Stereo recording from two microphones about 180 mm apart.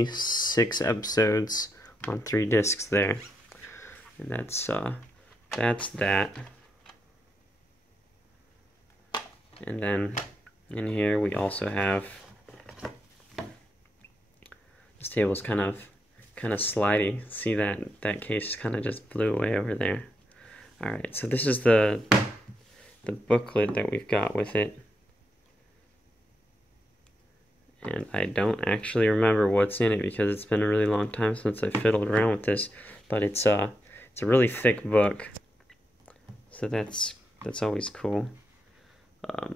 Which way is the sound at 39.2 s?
Centre (ahead or behind).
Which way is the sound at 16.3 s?
10° left (ahead or behind).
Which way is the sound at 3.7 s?
10° left (ahead or behind).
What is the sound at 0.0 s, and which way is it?
Speech, 25° left (ahead or behind).